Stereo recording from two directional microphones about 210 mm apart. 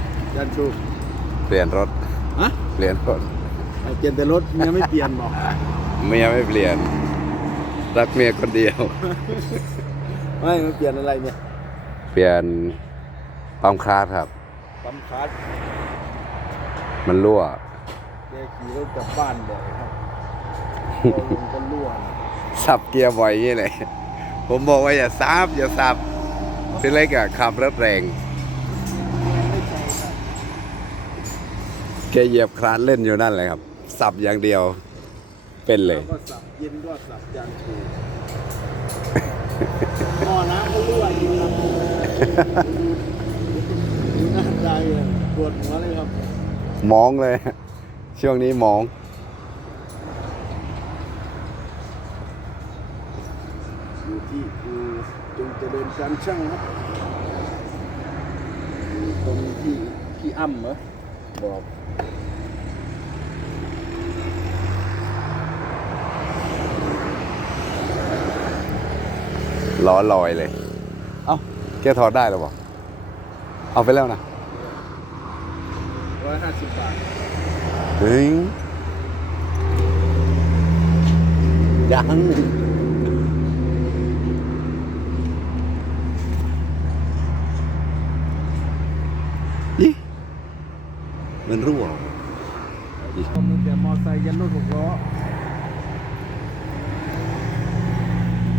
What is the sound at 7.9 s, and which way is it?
Speech, 5° left (ahead or behind).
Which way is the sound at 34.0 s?
30° right (ahead or behind).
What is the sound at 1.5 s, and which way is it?
Speech, centre (ahead or behind).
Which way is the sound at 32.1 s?
25° right (ahead or behind).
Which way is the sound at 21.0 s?
5° left (ahead or behind).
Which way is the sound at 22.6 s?
10° left (ahead or behind).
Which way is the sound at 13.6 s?
10° left (ahead or behind).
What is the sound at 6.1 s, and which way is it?
Speech, centre (ahead or behind).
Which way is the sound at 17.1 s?
Centre (ahead or behind).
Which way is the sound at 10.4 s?
25° left (ahead or behind).